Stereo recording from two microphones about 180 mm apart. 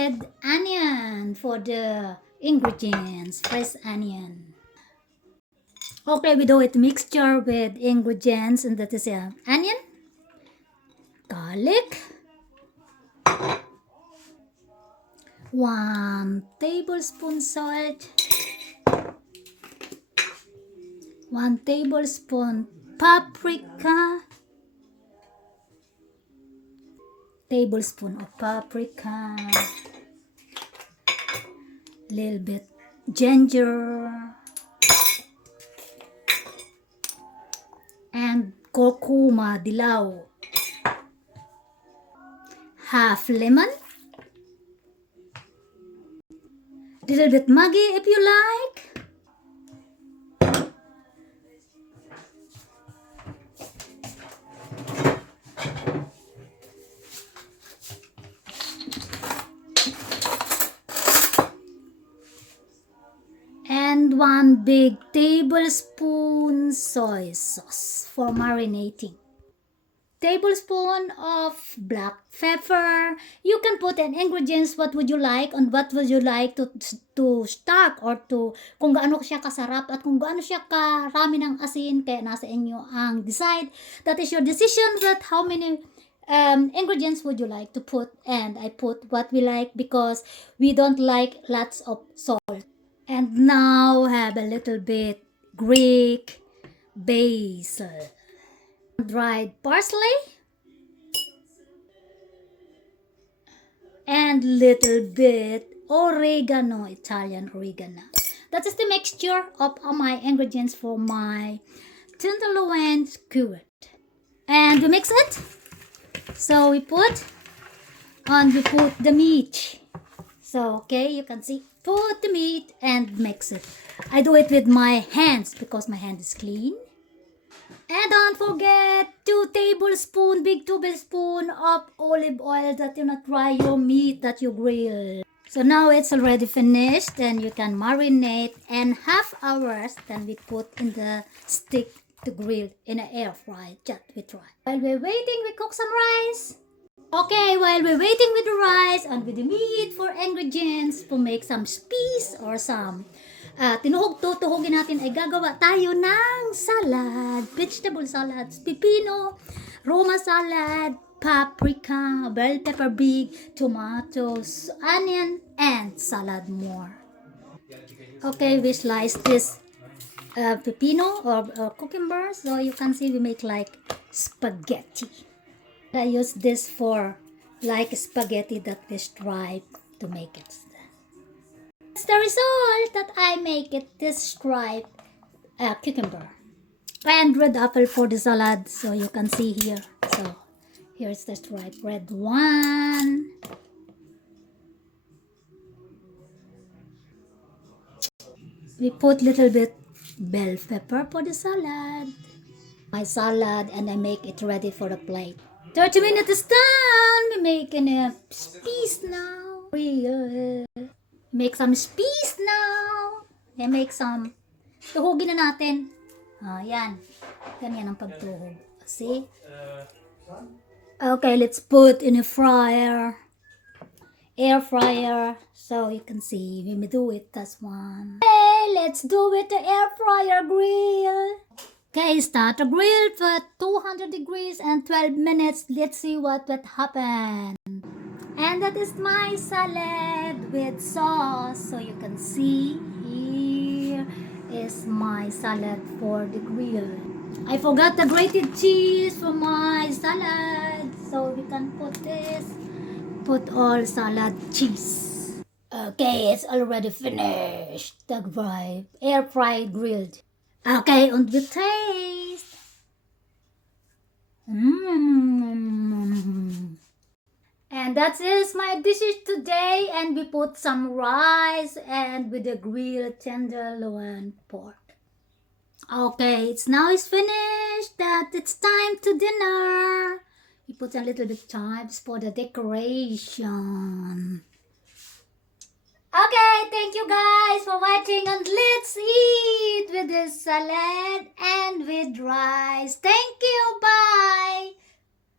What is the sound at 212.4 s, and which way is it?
A woman's voice, 45° left (ahead or behind).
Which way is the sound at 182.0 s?
35° left (ahead or behind).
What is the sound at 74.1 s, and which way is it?
Speech, 45° left (ahead or behind).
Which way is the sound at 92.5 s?
30° left (ahead or behind).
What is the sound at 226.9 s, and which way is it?
A woman's voice, 30° left (ahead or behind).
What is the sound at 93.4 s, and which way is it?
Speech, 65° left (ahead or behind).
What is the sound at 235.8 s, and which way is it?
Speech, 35° right (ahead or behind).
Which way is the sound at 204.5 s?
40° left (ahead or behind).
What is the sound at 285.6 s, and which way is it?
Clicking, centre (ahead or behind).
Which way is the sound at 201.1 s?
55° left (ahead or behind).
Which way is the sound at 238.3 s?
20° left (ahead or behind).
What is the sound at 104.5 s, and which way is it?
Speech, 55° left (ahead or behind).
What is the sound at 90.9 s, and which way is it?
A woman's voice, 30° left (ahead or behind).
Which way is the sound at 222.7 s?
65° left (ahead or behind).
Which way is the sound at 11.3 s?
60° left (ahead or behind).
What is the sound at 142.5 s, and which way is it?
A woman's voice, 50° left (ahead or behind).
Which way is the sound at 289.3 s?
Centre (ahead or behind).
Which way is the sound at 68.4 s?
60° left (ahead or behind).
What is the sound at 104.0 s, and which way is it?
Speech, 45° left (ahead or behind).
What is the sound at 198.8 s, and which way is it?
Speech, 55° left (ahead or behind).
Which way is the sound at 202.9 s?
35° left (ahead or behind).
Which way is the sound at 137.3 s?
65° left (ahead or behind).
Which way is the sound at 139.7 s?
55° left (ahead or behind).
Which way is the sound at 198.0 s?
30° left (ahead or behind).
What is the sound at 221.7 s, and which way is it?
A woman's voice, 35° left (ahead or behind).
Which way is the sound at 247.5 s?
35° left (ahead or behind).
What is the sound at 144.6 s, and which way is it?
A child's voice, 25° left (ahead or behind).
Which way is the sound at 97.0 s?
60° left (ahead or behind).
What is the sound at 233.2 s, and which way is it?
A woman's voice, 45° right (ahead or behind).